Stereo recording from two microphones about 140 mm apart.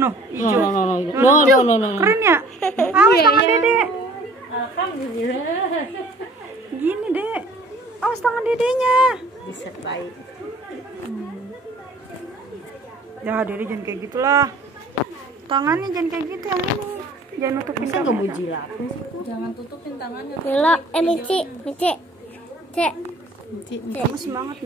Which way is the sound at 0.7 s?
65° left (ahead or behind).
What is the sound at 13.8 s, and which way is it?
Speech, 25° right (ahead or behind).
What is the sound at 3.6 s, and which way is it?
Speech, 10° right (ahead or behind).